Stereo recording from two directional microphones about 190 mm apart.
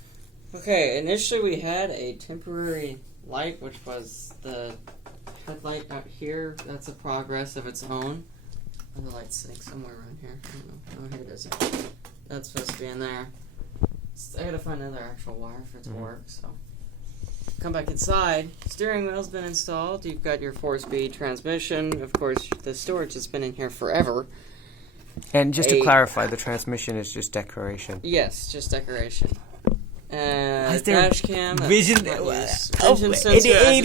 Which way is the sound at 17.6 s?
60° right (ahead or behind).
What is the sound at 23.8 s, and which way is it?
Speech, 30° right (ahead or behind).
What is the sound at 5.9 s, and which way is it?
Speech, 40° right (ahead or behind).